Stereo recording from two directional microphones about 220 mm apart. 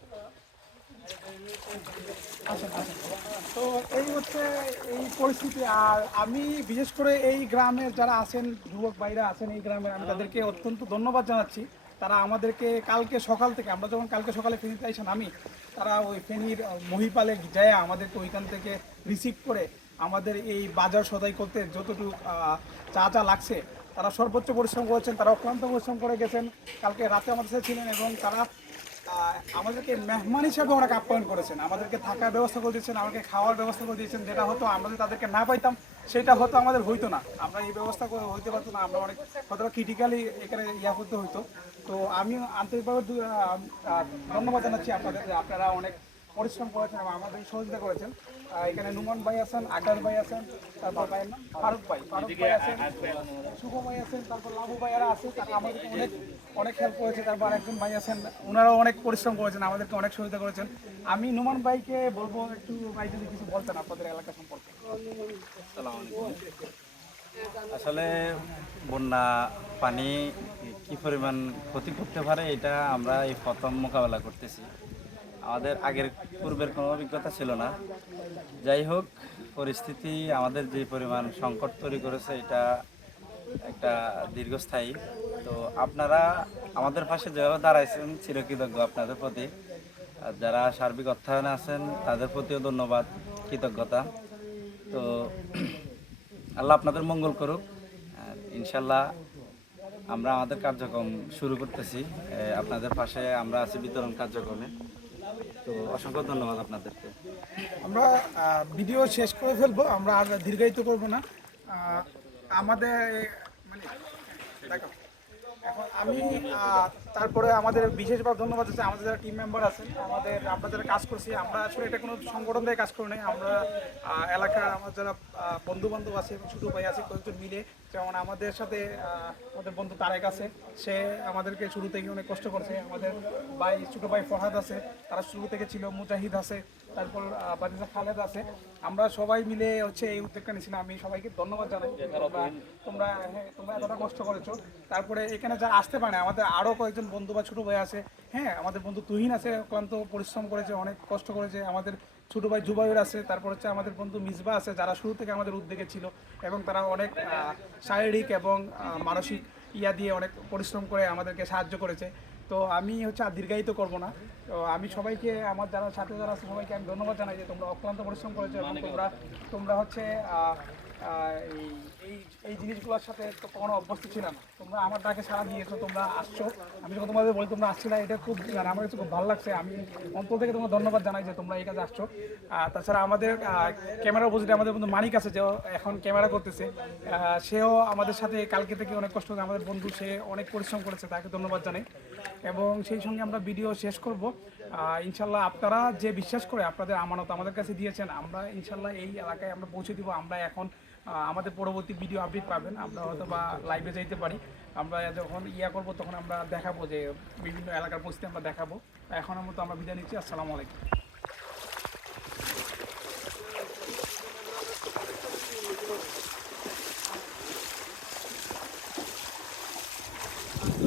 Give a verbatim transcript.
তো এই হচ্ছে এই পরিস্থিতি। আর আমি বিশেষ করে এই গ্রামের যারা আছেন, যুবক ভাইরা আছেন এই গ্রামের, আমি তাদেরকে অত্যন্ত ধন্যবাদ জানাচ্ছি। তারা আমাদেরকে কালকে সকাল থেকে, আমরা যখন কালকে সকালে ফেনীতে আইসা নামি, তারা ওই ফেনীর মহিপালে যায় আমাদেরকে ওইখান থেকে রিসিভ করে আমাদের এই বাজার সদাই করতে যতটুকু যা যা লাগছে তারা সর্বোচ্চ পরিশ্রম করেছেন, তারা অক্লান্ত পরিশ্রম করে গেছেন। কালকে রাতে আমাদের সাথে ছিলেন এবং তারা আমাদেরকে মেহমান হিসাবে ওনাকে আপ্যায়ন করেছেন, আমাদেরকে থাকার ব্যবস্থা করে দিয়েছেন, আমাদেরকে খাওয়ার ব্যবস্থা করে দিয়েছেন। যেটা হতো আমরা যদি তাদেরকে না পাইতাম সেটা হয়তো আমাদের হইতো না, আমরা এই ব্যবস্থা করে হইতে পারতো না, আমরা অনেক হয়তো ক্রিটিক্যালি এখানে ইয়া করতে হইতো। তো আমি আন্তরিকভাবে ধন্যবাদ জানাচ্ছি আপনাদের, আপনারা অনেক পরিশ্রম করেছেন এবং আমাদের সহযোগিতা করেছেন। এখানে নুমান ভাই আছেন, আকাশ ভাই আছেন, তারপর ভাই ফারুক ভাই ফারুক ভাই আছেন, শুভ ভাই আছেন, তারপর লাভু ভাইয়ারা আছে, তারা আমাদেরকে অনেক অনেক হেল্প করেছে। তারপর একজন ভাই আছেন, ওনারাও অনেক পরিশ্রম করেছেন, আমাদেরকে অনেক সহযোগিতা করেছেন। আমি নুমান ভাইকে বলবো একটু ভাই যদি কিছু বলতেন আপনাদের এলাকা সম্পর্কে। আসলে বন্যা পানি কি পরিমাণ ক্ষতি করতে পারে এটা আমরা এই প্রথম মোকাবেলা করতেছি, আমাদের আগের পূর্বের কোনো অভিজ্ঞতা ছিল না। যাই হোক, পরিস্থিতি আমাদের যে পরিমাণ সংকট তৈরি করেছে এটা একটা দীর্ঘস্থায়ী। তো আপনারা আমাদের পাশে যেভাবে দাঁড়াইছেন চিরকৃতজ্ঞ আপনাদের প্রতি, আর যারা সার্বিক অর্থায়নে আছেন তাদের প্রতিও ধন্যবাদ, কৃতজ্ঞতা। তো আল্লাহ আপনাদের মঙ্গল করুক। আর ইনশাল্লাহ আমরা আমাদের কার্যক্রম শুরু করতেছি, আপনাদের পাশে আমরা আছি বিতরণ কার্যক্রমে। তো অসংখ্য ধন্যবাদ আপনাদেরকে। আমরা ভিডিও শেষ করে ফেলবো, আমরা আর দীর্ঘায়িত করবো না। আমাদের মানে দেখো এখন আমি তারপরে আমাদের বিশেষভাবে ধন্যবাদ হচ্ছে আমাদের যারা টিম মেম্বার আছেন, আমাদের আমরা যারা কাজ করছি, আমরা আসলে এটা কোনো সংগঠন থেকে কাজ করি নাই, আমরা এলাকার আমার যারা বন্ধু বান্ধব আছে এবং ছোটো ভাই আছে কয়েকজন মিলে, যেমন আমাদের সাথে আমাদের বন্ধু তারেক আছে, সে আমাদেরকে শুরু থেকে অনেক কষ্ট করছে, আমাদের ভাই ছোটো ভাই ফরহাদ আছে, তারা শুরু থেকে ছিল, মুজাহিদ আছে, তারপর বাদিজা খালেদ আছে, আমরা সবাই মিলে হচ্ছে এই উদ্যোগটা নিয়েছিলাম। আমি সবাইকে ধন্যবাদ জানাই, তোমরা তোমরা এতটা কষ্ট করেছো। তারপরে এখানে যারা আসতে পারে আমাদের আরও কয়েকজন বন্ধু বা ছোটো ভাই আছে, হ্যাঁ আমাদের বন্ধু তুহিন আছে, ক্লান্ত পরিশ্রম করেছে, অনেক কষ্ট করেছে, আমাদের ছোটো ভাই জুবাইর আছে, তারপর হচ্ছে আমাদের বন্ধু মিসবা আছে, যারা শুরু থেকে আমাদের উদ্যোগে ছিল এবং তারা অনেক শারীরিক এবং মানসিক ইয়া দিয়ে অনেক পরিশ্রম করে আমাদেরকে সাহায্য করেছে। তো আমি হচ্ছে আর দীর্ঘায়িত করবো না। তো আমি সবাইকে, আমার যারা সাথে যারা আছে সবাইকে আমি ধন্যবাদ জানাই যে তোমরা অক্লান্ত পরিশ্রম করেছো এবং তোমরা তোমরা হচ্ছে এই এই জিনিসগুলোর সাথে তো কখনো অভ্যস্ত ছিলাম, তোমরা আমার ডাকে সাড়া দিয়েছো, তোমরা আসছো। আমি যখন তোমাদের বলি তোমরা আসছি না, এটা খুব আমার কাছে খুব ভালো লাগছে। আমি অন্তর থেকে তোমরা ধন্যবাদ জানাই যে তোমরা এই কাজে আসছো। আর তাছাড়া আমাদের ক্যামেরা অপোজিটে আমাদের বন্ধু মানিক আছে, যে এখন ক্যামেরা করতেছে, সেও আমাদের সাথে কালকে থেকে অনেক কষ্ট করে, আমাদের বন্ধু, সে অনেক পরিশ্রম করেছে, তাকে ধন্যবাদ জানাই। এবং সেই সঙ্গে আমরা ভিডিও শেষ করব। ইনশাল্লাহ আপনারা যে বিশ্বাস করে আপনাদের আমানত আমাদের কাছে দিয়েছেন, আমরা ইনশাল্লাহ এই এলাকায় আমরা পৌঁছে দিব। আমরা এখন আমাদের পরবর্তী ভিডিও আপডেট পাবেন, আমরা হয়তো বা লাইভে যাইতে পারি, আমরা যখন ইয়া করবো তখন আমরা দেখাবো যে বিভিন্ন এলাকার পরিস্থিতি আমরা দেখাবো। এখনের মতো আমরা বিদায় নিচ্ছি, আসসালামু আলাইকুম।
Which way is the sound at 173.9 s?
10° left (ahead or behind).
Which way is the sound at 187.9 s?
20° left (ahead or behind).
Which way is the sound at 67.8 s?
10° left (ahead or behind).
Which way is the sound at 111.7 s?
60° left (ahead or behind).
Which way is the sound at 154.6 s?
5° left (ahead or behind).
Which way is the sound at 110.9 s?
40° left (ahead or behind).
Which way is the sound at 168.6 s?
20° left (ahead or behind).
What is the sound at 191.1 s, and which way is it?
A man's voice, 15° left (ahead or behind).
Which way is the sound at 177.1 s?
10° left (ahead or behind).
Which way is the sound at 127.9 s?
10° left (ahead or behind).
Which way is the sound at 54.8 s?
15° left (ahead or behind).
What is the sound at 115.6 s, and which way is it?
Speech, 25° left (ahead or behind).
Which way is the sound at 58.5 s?
10° left (ahead or behind).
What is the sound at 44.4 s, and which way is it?
A man's voice, 15° left (ahead or behind).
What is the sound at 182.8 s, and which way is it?
A man's voice, 10° left (ahead or behind).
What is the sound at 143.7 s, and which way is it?
A man's voice, 20° left (ahead or behind).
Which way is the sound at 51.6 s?
15° left (ahead or behind).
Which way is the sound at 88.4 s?
10° left (ahead or behind).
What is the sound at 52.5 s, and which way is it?
Speech, 35° left (ahead or behind).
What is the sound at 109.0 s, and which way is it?
A man's voice, 20° left (ahead or behind).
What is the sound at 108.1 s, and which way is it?
Speech, 40° left (ahead or behind).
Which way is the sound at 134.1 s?
10° left (ahead or behind).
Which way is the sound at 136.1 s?
20° left (ahead or behind).